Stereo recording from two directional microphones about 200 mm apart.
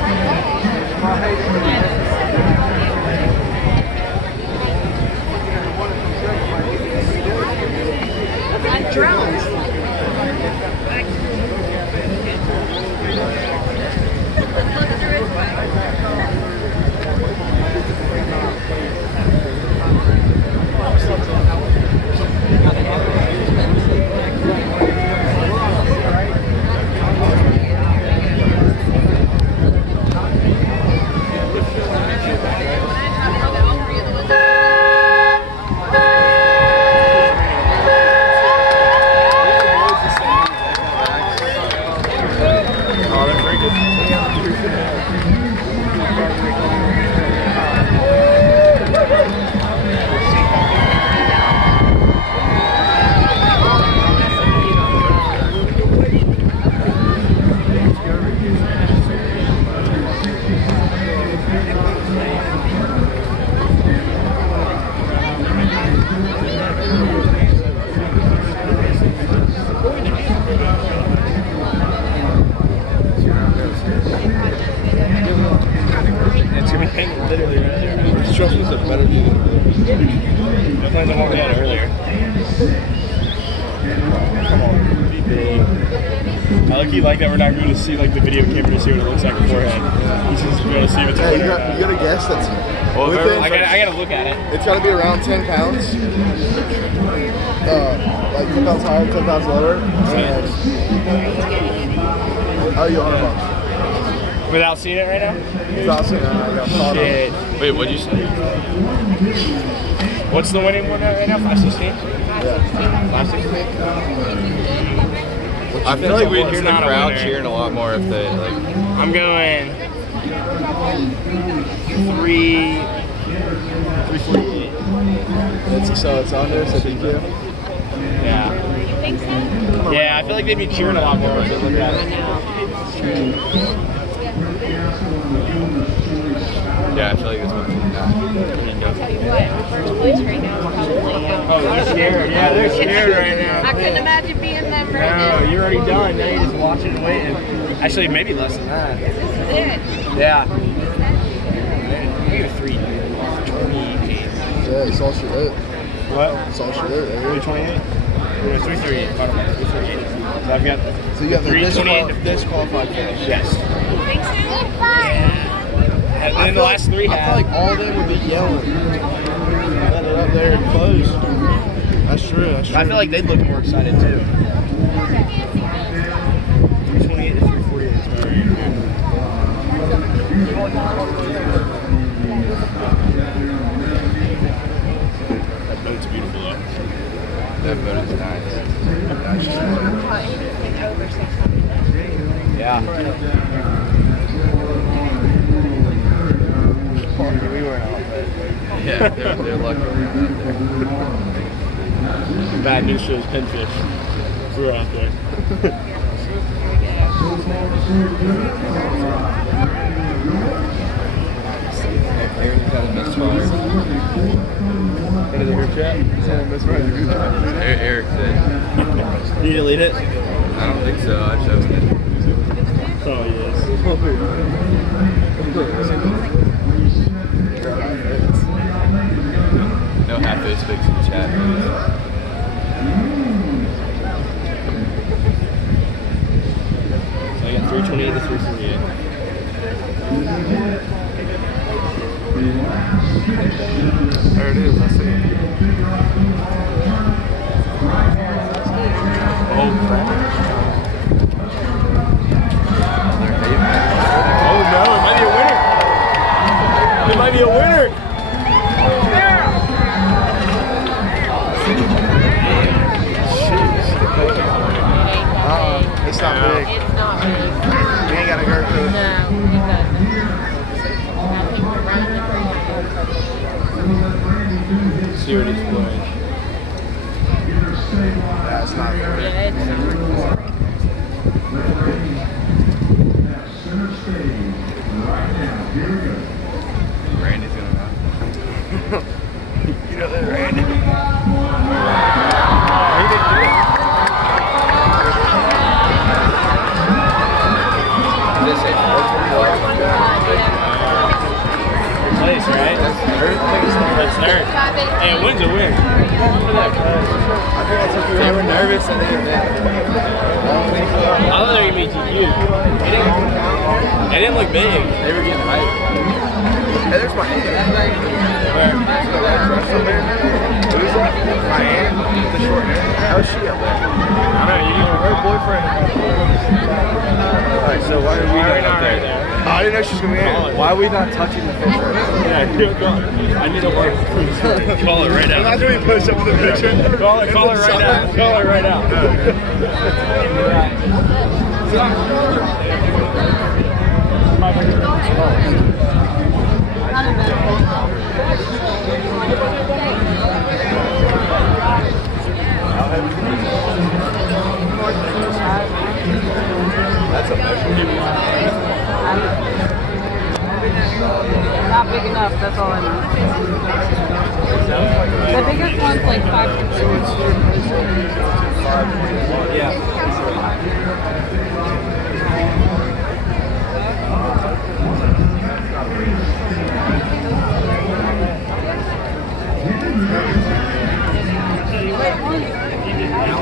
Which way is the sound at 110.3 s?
40° left (ahead or behind).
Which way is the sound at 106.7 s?
40° left (ahead or behind).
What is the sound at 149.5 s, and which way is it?
Speech, 40° left (ahead or behind).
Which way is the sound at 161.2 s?
30° left (ahead or behind).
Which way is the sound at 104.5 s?
40° left (ahead or behind).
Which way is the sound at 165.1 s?
45° left (ahead or behind).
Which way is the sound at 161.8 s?
50° left (ahead or behind).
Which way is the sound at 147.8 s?
50° left (ahead or behind).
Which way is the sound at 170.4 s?
30° left (ahead or behind).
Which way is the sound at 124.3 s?
35° right (ahead or behind).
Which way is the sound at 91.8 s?
20° left (ahead or behind).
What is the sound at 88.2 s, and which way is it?
Speech, 40° left (ahead or behind).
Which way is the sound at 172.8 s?
50° left (ahead or behind).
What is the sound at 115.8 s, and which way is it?
Speech, 5° right (ahead or behind).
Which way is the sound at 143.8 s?
40° left (ahead or behind).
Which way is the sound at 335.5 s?
50° left (ahead or behind).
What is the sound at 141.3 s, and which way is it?
Speech, 45° left (ahead or behind).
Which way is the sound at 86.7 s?
45° left (ahead or behind).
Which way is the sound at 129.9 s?
40° left (ahead or behind).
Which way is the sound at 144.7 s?
45° left (ahead or behind).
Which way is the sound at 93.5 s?
40° left (ahead or behind).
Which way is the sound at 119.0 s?
45° left (ahead or behind).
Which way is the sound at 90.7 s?
40° left (ahead or behind).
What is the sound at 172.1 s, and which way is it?
Speech, 35° left (ahead or behind).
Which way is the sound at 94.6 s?
25° left (ahead or behind).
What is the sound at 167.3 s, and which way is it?
Speech, 30° left (ahead or behind).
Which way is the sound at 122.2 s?
45° left (ahead or behind).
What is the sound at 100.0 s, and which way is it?
Speech, 30° right (ahead or behind).